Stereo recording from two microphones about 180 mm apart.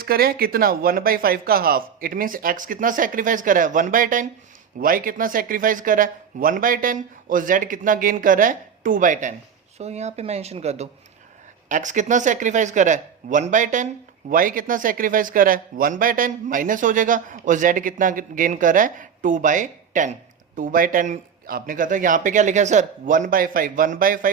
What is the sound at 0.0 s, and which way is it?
Speech, 55° right (ahead or behind).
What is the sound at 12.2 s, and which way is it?
A man's voice, 45° right (ahead or behind).